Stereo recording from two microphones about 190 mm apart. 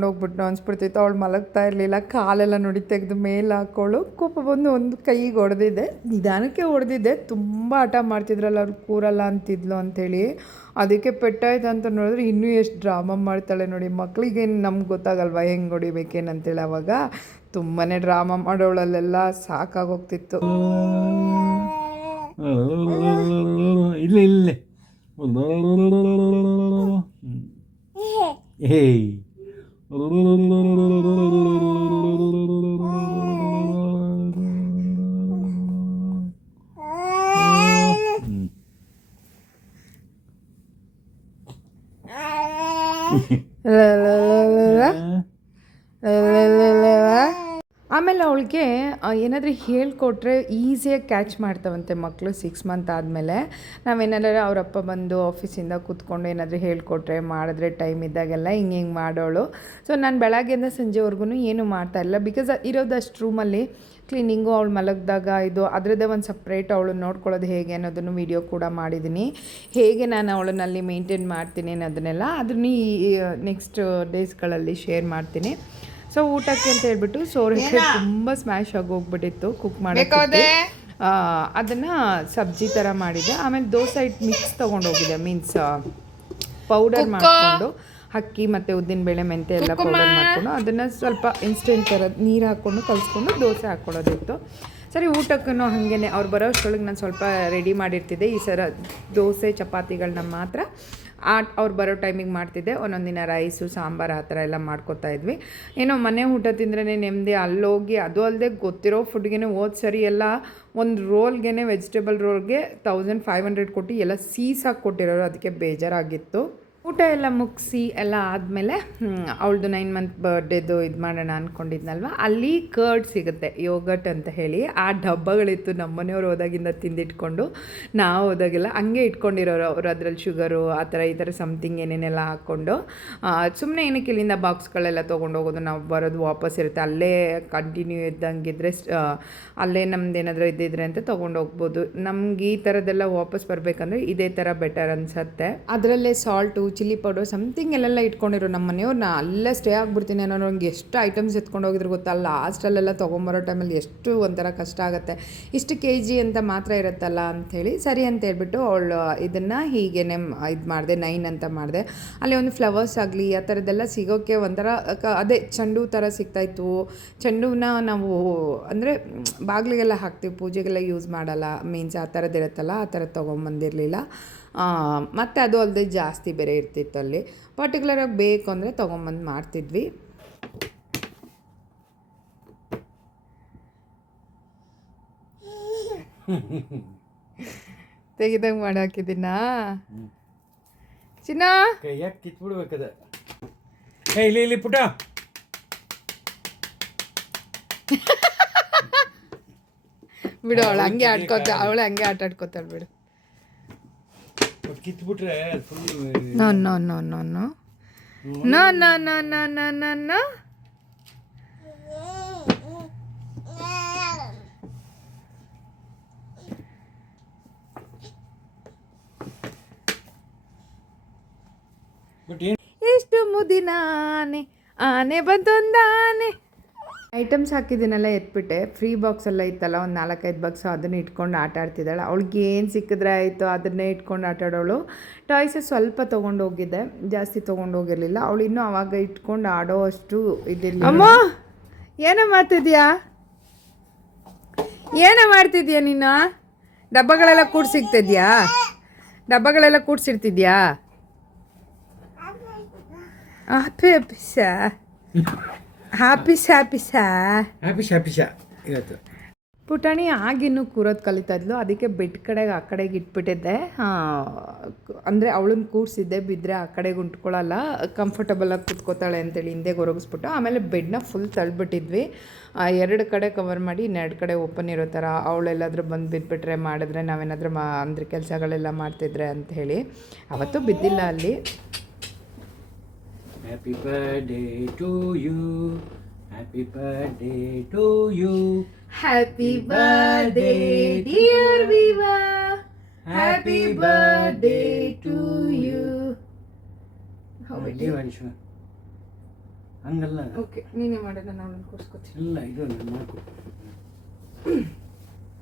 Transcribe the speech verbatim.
ಹೋಗ್ಬಿಟ್ಟು ಅನ್ಸ್ಬಿಡ್ತಿತ್ತು. ಅವಳು ಮಲಗ್ತಾ ಇರಲಿಲ್ಲ, ಕಾಲೆಲ್ಲ ನೋಡಿ ತೆಗೆದು ಮೇಲೆ ಹಾಕೋಳು. ಕೋಪ ಬಂದು ಒಂದು ಕೈಗೆ ಹೊಡೆದಿದ್ದೆ, ನಿಧಾನಕ್ಕೆ ಹೊಡೆದಿದ್ದೆ. ತುಂಬ ಹಠ ಮಾಡ್ತಿದ್ರಲ್ಲ ಅವ್ರು ಕೂರಲ್ಲ ಅಂತಿದ್ಲು ಅಂಥೇಳಿ, ಅದಕ್ಕೆ ಪೆಟ್ಟಾಯ್ತು ಅಂತ ನೋಡಿದ್ರೆ ಇನ್ನೂ ಎಷ್ಟು ಡ್ರಾಮಾ ಮಾಡ್ತಾಳೆ ನೋಡಿ. ಮಕ್ಕಳಿಗೇನು ನಮ್ಗೆ ಗೊತ್ತಾಗಲ್ವ ಹೆಂಗೆ ಹೊಡಿಬೇಕೇನಂತೇಳಿ. ಅವಾಗ ತುಂಬಾ ಡ್ರಾಮಾ ಮಾಡೋಳಲ್ಲೆಲ್ಲ ಸಾಕಾಗೋಗ್ತಿತ್ತು. ಇಲ್ಲ ಇಲ್ಲ ಏಯ್ ಆಮೇಲೆ ಅವಳಿಗೆ ಏನಾದರೂ ಹೇಳ್ಕೊಟ್ರೆ ಈಸಿಯಾಗಿ ಕ್ಯಾಚ್ ಮಾಡ್ತಾವಂತೆ ಮಕ್ಕಳು. ಸಿಕ್ಸ್ ಮಂತ್ ಆದಮೇಲೆ ನಾವೇನಾದ್ರು ಅವರಪ್ಪ ಬಂದು ಆಫೀಸಿಂದ ಕೂತ್ಕೊಂಡು ಏನಾದರೂ ಹೇಳ್ಕೊಟ್ರೆ ಮಾಡಿದ್ರೆ ಟೈಮ್ ಇದ್ದಾಗೆಲ್ಲ ಹಿಂಗೆ ಹಿಂಗೆ ಮಾಡೋಳು. ಸೊ ನಾನು ಬೆಳಗ್ಗೆಯಿಂದ ಸಂಜೆವರೆಗೂ ಏನೂ ಮಾಡ್ತಾಯಿಲ್ಲ, ಬಿಕಾಸ್ ಇರೋದಷ್ಟು ರೂಮಲ್ಲಿ ಕ್ಲೀನಿಂಗು, ಅವಳು ಮಲಗಿದಾಗ ಇದು ಅದರದ್ದೇ ಒಂದು ಸಪ್ರೇಟ್ ಅವಳು ನೋಡ್ಕೊಳ್ಳೋದು ಹೇಗೆ ಅನ್ನೋದನ್ನು ವೀಡಿಯೋ ಕೂಡ ಮಾಡಿದ್ದೀನಿ. ಹೇಗೆ ನಾನು ಅವಳನ್ನಲ್ಲಿ ಮೇಂಟೈನ್ ಮಾಡ್ತೀನಿ ಅನ್ನೋದನ್ನೆಲ್ಲ ಅದನ್ನು ಈ ನೆಕ್ಸ್ಟ್ ಡೇಸ್ಗಳಲ್ಲಿ ಶೇರ್ ಮಾಡ್ತೀನಿ. ಸೊ ಊಟಕ್ಕೆ ಅಂತ ಹೇಳ್ಬಿಟ್ಟು ಸೋರೆಕಾಯಿ ತುಂಬ ಸ್ಮ್ಯಾಶ್ ಆಗಿ ಹೋಗ್ಬಿಟ್ಟಿತ್ತು ಕುಕ್ ಮಾಡೋಕ್ಕೆ. ಅದನ್ನು ಸಬ್ಜಿ ಥರ ಮಾಡಿದೆ. ಆಮೇಲೆ ದೋಸೆ ಹಿಟ್ಟು ಮಿಕ್ಸ್ ತೊಗೊಂಡೋಗಿದೆ, ಮೀನ್ಸ್ ಪೌಡರ್ ಮಾಡಿಕೊಂಡು ಅಕ್ಕಿ ಮತ್ತು ಉದ್ದಿನಬೇಳೆ ಮೆಂತೆ ಎಲ್ಲ ಪೌಡರ್ ಮಾಡಿಕೊಂಡು ಅದನ್ನು ಸ್ವಲ್ಪ ಇನ್ಸ್ಟೆಂಟ್ ಥರ ನೀರು ಹಾಕ್ಕೊಂಡು ಕಲಿಸ್ಕೊಂಡು ದೋಸೆ ಹಾಕ್ಕೊಳ್ಳೋದಿತ್ತು. ಸರಿ ಊಟಕ್ಕೂ ಹಾಗೇ ಅವ್ರು ಬರೋ ಅಷ್ಟರೊಳಗೆ ನಾನು ಸ್ವಲ್ಪ ರೆಡಿ ಮಾಡಿರ್ತಿದ್ದೆ. ಈ ಸರ ದೋಸೆ ಚಪಾತಿಗಳನ್ನ ಮಾತ್ರ ಆ ಅವ್ರು ಬರೋ ಟೈಮಿಗೆ ಮಾಡ್ತಿದ್ದೆ. ಒಂದೊಂದು ದಿನ ರೈಸು ಸಾಂಬಾರು ಆ ಥರ ಎಲ್ಲ ಮಾಡ್ಕೊತಾ ಇದ್ವಿ. ಏನೋ ಮನೆ ಊಟ ತಿಂದ್ರೇ ನೆಮ್ಮದಿ. ಅಲ್ಲೋಗಿ ಅದು ಅಲ್ಲದೆ ಗೊತ್ತಿರೋ ಫುಡ್ಗೆ ಹೋದ ಸರಿ ಎಲ್ಲ ಒಂದು ರೋಲ್ಗೆ ವೆಜಿಟೇಬಲ್ ರೋಲ್ಗೆ ತೌಸಂಡ್ ಫೈವ್ ಹಂಡ್ರೆಡ್ ಕೊಟ್ಟು ಎಲ್ಲ ಸೀಸಾಗಿ ಕೊಟ್ಟಿರೋರು, ಅದಕ್ಕೆ ಬೇಜಾರಾಗಿತ್ತು. ಊಟ ಎಲ್ಲ ಮುಗಿಸಿ ಎಲ್ಲ ಆದಮೇಲೆ ಅವಳದು ನೈನ್ ಮಂತ್ ಬರ್ಡೇದು ಇದು ಮಾಡೋಣ ಅಂದ್ಕೊಂಡಿದ್ನಲ್ವ, ಅಲ್ಲಿ ಕರ್ಡ್ ಸಿಗುತ್ತೆ, ಯೋಗಟ್ ಅಂತ ಹೇಳಿ. ಆ ಡಬ್ಬಗಳಿತ್ತು ನಮ್ಮ ಮನೆಯವ್ರು ಹೋದಾಗಿಂದ ತಿಂದಿಟ್ಕೊಂಡು, ನಾವು ಹೋದಾಗೆಲ್ಲ ಹಂಗೆ ಇಟ್ಕೊಂಡಿರೋರು ಅವರು. ಅದರಲ್ಲಿ ಶುಗರು ಆ ಥರ ಈ ಥರ ಸಮಥಿಂಗ್ ಏನೇನೆಲ್ಲ ಹಾಕ್ಕೊಂಡು ಸುಮ್ಮನೆ ಏನಕ್ಕೆ ಇಲ್ಲಿಂದ ಬಾಕ್ಸ್ಗಳೆಲ್ಲ ತೊಗೊಂಡೋಗೋದು, ನಾವು ಬರೋದು ವಾಪಸ್ ಇರುತ್ತೆ, ಅಲ್ಲೇ ಕಂಟಿನ್ಯೂ ಇದ್ದಂಗಿದ್ರೆ ಅಲ್ಲೇ ನಮ್ದು ಏನಾದರೂ ಇದ್ದಿದ್ರೆ ಅಂತ ತೊಗೊಂಡೋಗ್ಬೋದು. ನಮ್ಗೆ ಈ ಥರದ್ದೆಲ್ಲ ವಾಪಸ್ ಬರಬೇಕಂದ್ರೆ ಇದೇ ಥರ ಬೆಟರ್ ಅನಿಸುತ್ತೆ. ಅದರಲ್ಲೇ ಸಾಲ್ಟು ಚಿಲ್ಲಿ ಪೌಡರ್ ಸಮಥಿಂಗ್ ಎಲ್ಲೆಲ್ಲ ಇಟ್ಕೊಂಡಿರೋ ನಮ್ಮ ಮನೆಯವ್ರು. ನಾ ಅಲ್ಲೇ ಸ್ಟೇ ಆಗಿಬಿಡ್ತೀನಿ ಅನ್ನೋ ನಂಗೆ ಎಷ್ಟು ಐಟಮ್ಸ್ ಎತ್ಕೊಂಡು ಹೋಗಿದ್ರು ಗೊತ್ತಾ. ಲಾಸ್ಟಲ್ಲೆಲ್ಲ ತೊಗೊಂಬರೋ ಟೈಮಲ್ಲಿ ಎಷ್ಟು ಒಂಥರ ಕಷ್ಟ ಆಗುತ್ತೆ. ಇಷ್ಟು ಕೆ ಜಿ ಅಂತ ಮಾತ್ರ ಇರುತ್ತಲ್ಲ ಅಂಥೇಳಿ ಸರಿ ಅಂತ ಹೇಳ್ಬಿಟ್ಟು ಅವಳು ಇದನ್ನು ಹೀಗೇ ಇದು ಮಾಡಿದೆ, ನೈನ್ ಅಂತ ಮಾಡಿದೆ. ಅಲ್ಲಿ ಒಂದು ಫ್ಲವರ್ಸ್ ಆಗಲಿ ಆ ಥರದ್ದೆಲ್ಲ ಸಿಗೋಕ್ಕೆ ಒಂಥರ ಕ ಅದೇ ಚೆಂಡು ಥರ ಸಿಗ್ತಾಯಿತ್ತು. ಚೆಂಡುನ ನಾವು ಅಂದರೆ ಬಾಗಿಲಿಗೆಲ್ಲ ಹಾಕ್ತೀವಿ, ಪೂಜೆಗೆಲ್ಲ ಯೂಸ್ ಮಾಡಲ್ಲ, ಮೀನ್ಸ್ ಆ ಥರದ್ದಿರುತ್ತಲ್ಲ ಆ ಥರದ್ದು ತೊಗೊಂಬಂದಿರಲಿಲ್ಲ. ಮತ್ತು ಅದು ಅಲ್ಲದೆ ಜಾಸ್ತಿ ಬೇರೆ ಇರ್ತಿತ್ತು ಅಲ್ಲಿ. ಪರ್ಟಿಕ್ಯುಲರಾಗಿ ಬೇಕು ಅಂದರೆ ತೊಗೊಂಬಂದು ಮಾಡ್ತಿದ್ವಿ. ತೆಗಿದಂಗೆ ಮಾಡಿ ಹಾಕಿದ್ದೀನಾ ಚಿನ್ನ? ಯಾಕೆ ಕಿತ್ಬಿಡ್ಬೇಕದ? ಏ ಇಲ್ಲಿ ಇಲ್ಲಿ ಪುಟ ಬಿಡು, ಅವಳು ಹಂಗೆ ಆಡ್ಕೋತ ಅವಳು ಹಂಗೆ ಆಟ ಆಡ್ಕೋತಾಳೆ ಬಿಡು. ಕಿತ್ಬಿಟ್ರೆ no no no no no no no no no no no no ಎಷ್ಟು ಮುದಿನ ಆನೆ ಆನೆ ಬಂತೊಂದಾನೆ. ಐಟಮ್ಸ್ ಹಾಕಿದ್ದೀನೆಲ್ಲ ಎತ್ಬಿಟ್ಟೆ. ಫ್ರೀ ಬಾಕ್ಸ್ ಎಲ್ಲ ಇತ್ತಲ್ಲ ಒಂದು ನಾಲ್ಕೈದು ಬಾಕ್ಸು, ಅದನ್ನು ಇಟ್ಕೊಂಡು ಆಟ ಆಡ್ತಿದ್ದಾಳೆ. ಅವಳಿಗೆ ಏನು ಸಿಕ್ಕಿದ್ರೆ ಆಯಿತು ಅದನ್ನೇ ಇಟ್ಕೊಂಡು ಆಟ ಆಡೋಳು. ಟಾಯ್ಸಸ್ ಸ್ವಲ್ಪ ತೊಗೊಂಡು ಹೋಗಿದ್ದೆ, ಜಾಸ್ತಿ ತೊಗೊಂಡು ಹೋಗಿರಲಿಲ್ಲ. ಅವಳು ಇನ್ನೂ ಆವಾಗ ಇಟ್ಕೊಂಡು ಆಡೋ ಅಷ್ಟು ಇದಿಲ್ಲ. ಅಮ್ಮ ಏನೋ ಮಾಡ್ತಿದ್ಯಾ? ಏನೋ ಮಾಡ್ತಿದ್ಯಾ ನೀನು? ಡಬ್ಬಗಳೆಲ್ಲ ಕೂಡ್ಸಿಕ್ತಿದ್ಯಾ? ಡಬ್ಬಗಳೆಲ್ಲ ಕೂಡ್ಸಿರ್ತಿದ್ಯಾ? ಹ್ಯಾಪಿ ಹ್ಯಾಪಿಸಾ ಹ್ಯಾಪಿಸ್ ಹ್ಯಾಪಿಸಾ ಹ್ಯಾಪಿಸ್ ಹ್ಯಾಪಿಸಾ ಇವತ್ತು ಪುಟಾಣಿ ಆಗಿನ್ನೂ ಕೂರೋದು ಕಲಿತಾ ಇದ್ಲು. ಅದಕ್ಕೆ ಬೆಡ್ ಕಡೆಗೆ ಆ ಕಡೆಗೆ ಇಟ್ಬಿಟ್ಟಿದ್ದೆ. ಅಂದರೆ ಅವಳನ್ನ ಕೂರಿಸಿದ್ದೆ, ಬಿದ್ದರೆ ಆ ಕಡೆಗೆ ಉಂಟ್ಕೊಳ್ಳಲ್ಲ, ಕಂಫರ್ಟಬಲಾಗಿ ಕೂತ್ಕೋತಾಳೆ ಅಂತೇಳಿ ಹಿಂದೆಗೆ ಹೊರಗಿಸ್ಬಿಟ್ಟು ಆಮೇಲೆ ಬೆಡ್ನ ಫುಲ್ ತಳ್ಳಿಬಿಟ್ಟಿದ್ವಿ. ಎರಡು ಕಡೆ ಕವರ್ ಮಾಡಿ ಇನ್ನೆರಡು ಕಡೆ ಓಪನ್ ಇರೋ ಥರ, ಅವಳೆಲ್ಲಾದರೂ ಬಂದು ಬಿದ್ದುಬಿಟ್ರೆ ಮಾಡಿದ್ರೆ ನಾವೇನಾದರೂ ಮಾ ಅಂದರೆ ಕೆಲಸಗಳೆಲ್ಲ ಮಾಡ್ತಿದ್ರೆ ಅಂತ ಹೇಳಿ. ಅವತ್ತು ಬಿದ್ದಿಲ್ಲ ಅಲ್ಲಿ. Happy birthday to you, happy birthday to you, happy birthday dear Viva, happy birthday to you. How are you? Vanishu hangalla okay neene madana ನಾನು ಕೂರಿಸ್ಕೊತೀನಿ. ಇಲ್ಲ ಇದು ನಾನು ಮಾಡ್ಕೊ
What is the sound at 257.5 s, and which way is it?
Speech, 70° left (ahead or behind).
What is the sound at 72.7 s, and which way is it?
A woman's voice, 15° right (ahead or behind).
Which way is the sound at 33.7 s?
Centre (ahead or behind).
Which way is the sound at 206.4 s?
25° left (ahead or behind).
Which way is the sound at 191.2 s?
Centre (ahead or behind).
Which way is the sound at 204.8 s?
40° left (ahead or behind).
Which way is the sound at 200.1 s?
20° left (ahead or behind).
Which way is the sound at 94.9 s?
5° right (ahead or behind).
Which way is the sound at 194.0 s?
10° left (ahead or behind).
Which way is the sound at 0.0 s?
15° right (ahead or behind).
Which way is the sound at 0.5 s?
5° left (ahead or behind).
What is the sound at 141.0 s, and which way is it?
A woman's voice, 5° right (ahead or behind).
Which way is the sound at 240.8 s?
10° left (ahead or behind).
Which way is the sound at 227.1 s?
20° right (ahead or behind).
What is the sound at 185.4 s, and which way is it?
Wheeze, 15° left (ahead or behind).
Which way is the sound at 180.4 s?
Centre (ahead or behind).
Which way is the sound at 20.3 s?
10° left (ahead or behind).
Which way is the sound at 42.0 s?
10° left (ahead or behind).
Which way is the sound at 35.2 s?
10° left (ahead or behind).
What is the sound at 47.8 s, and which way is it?
A woman's voice, 10° right (ahead or behind).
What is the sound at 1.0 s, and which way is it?
A woman's voice, 15° right (ahead or behind).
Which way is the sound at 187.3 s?
Centre (ahead or behind).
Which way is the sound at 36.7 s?
10° left (ahead or behind).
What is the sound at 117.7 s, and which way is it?
A woman's voice, 5° right (ahead or behind).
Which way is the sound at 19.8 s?
15° right (ahead or behind).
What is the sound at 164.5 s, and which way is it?
A woman's voice, 15° right (ahead or behind).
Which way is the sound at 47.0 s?
Centre (ahead or behind).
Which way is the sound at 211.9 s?
5° left (ahead or behind).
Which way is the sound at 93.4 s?
5° right (ahead or behind).